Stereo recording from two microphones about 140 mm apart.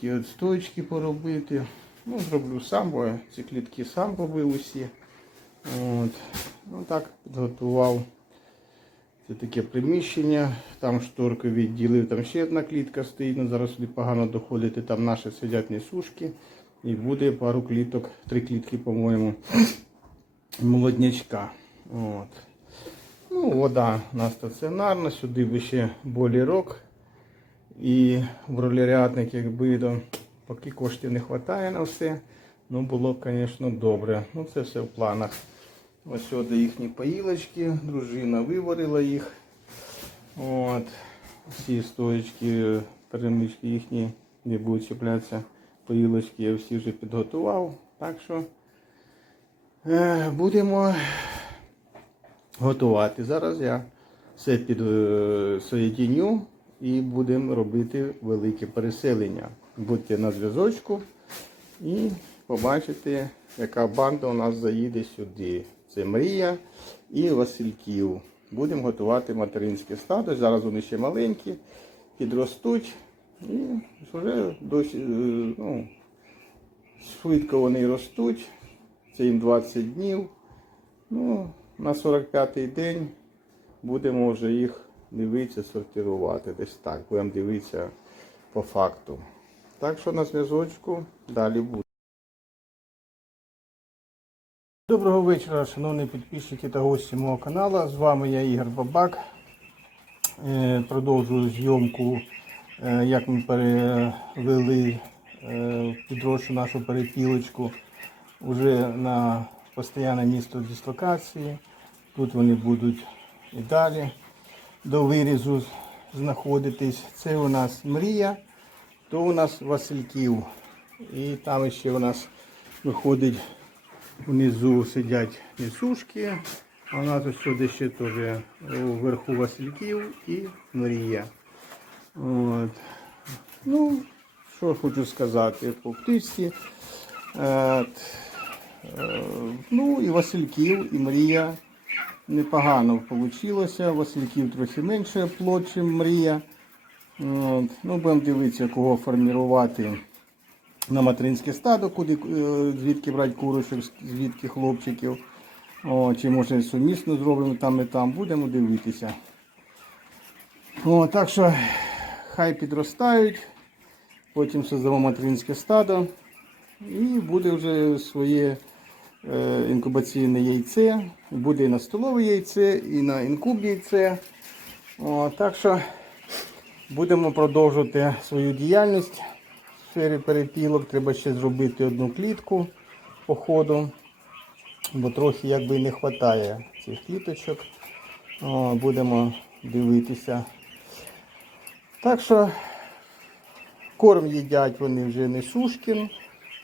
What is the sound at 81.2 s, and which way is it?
Speech, 25° right (ahead or behind).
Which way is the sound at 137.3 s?
20° right (ahead or behind).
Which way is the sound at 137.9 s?
40° right (ahead or behind).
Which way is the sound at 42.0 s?
15° right (ahead or behind).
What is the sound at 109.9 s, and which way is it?
Speech, 40° right (ahead or behind).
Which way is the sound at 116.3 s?
25° right (ahead or behind).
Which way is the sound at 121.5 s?
30° right (ahead or behind).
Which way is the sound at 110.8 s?
15° right (ahead or behind).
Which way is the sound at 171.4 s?
25° right (ahead or behind).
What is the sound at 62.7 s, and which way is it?
Speech, 10° right (ahead or behind).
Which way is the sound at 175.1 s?
20° right (ahead or behind).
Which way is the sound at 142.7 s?
30° right (ahead or behind).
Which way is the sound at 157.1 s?
25° right (ahead or behind).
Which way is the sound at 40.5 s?
5° left (ahead or behind).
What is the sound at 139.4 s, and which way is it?
Speech, 15° right (ahead or behind).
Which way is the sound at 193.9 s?
20° right (ahead or behind).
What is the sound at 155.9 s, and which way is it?
Speech, 25° right (ahead or behind).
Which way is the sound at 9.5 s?
5° right (ahead or behind).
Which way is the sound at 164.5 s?
35° right (ahead or behind).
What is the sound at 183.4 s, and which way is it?
Speech, 30° right (ahead or behind).